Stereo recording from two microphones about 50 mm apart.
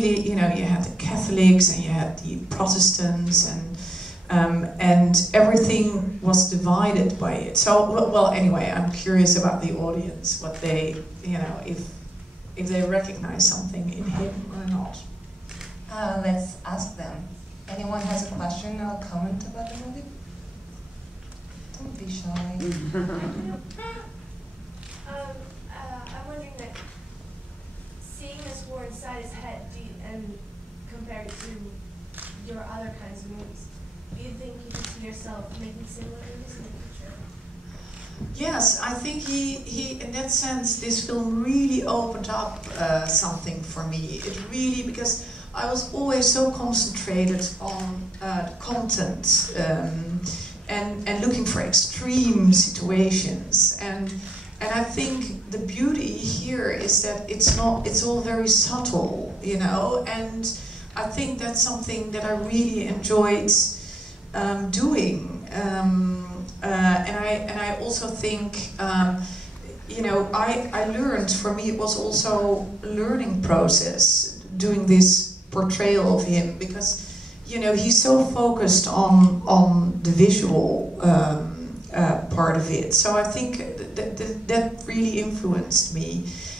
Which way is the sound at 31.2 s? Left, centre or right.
Centre.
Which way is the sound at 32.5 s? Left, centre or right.
Centre.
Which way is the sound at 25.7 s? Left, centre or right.
Centre.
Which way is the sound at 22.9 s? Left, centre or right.
Left.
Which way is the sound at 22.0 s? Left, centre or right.
Centre.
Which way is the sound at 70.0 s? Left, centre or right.
Centre.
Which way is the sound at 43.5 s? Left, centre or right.
Centre.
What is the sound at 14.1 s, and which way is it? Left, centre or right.
Speech, centre.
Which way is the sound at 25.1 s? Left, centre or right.
Right.